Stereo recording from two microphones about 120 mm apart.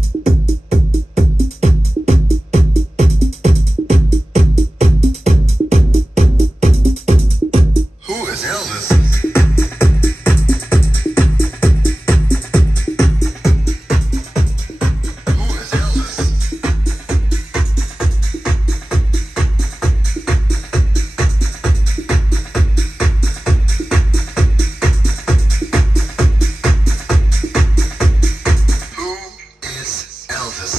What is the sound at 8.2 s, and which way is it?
Music, 5° right (ahead or behind).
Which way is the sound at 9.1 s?
20° left (ahead or behind).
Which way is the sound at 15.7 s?
5° right (ahead or behind).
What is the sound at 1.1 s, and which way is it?
Music, 60° right (ahead or behind).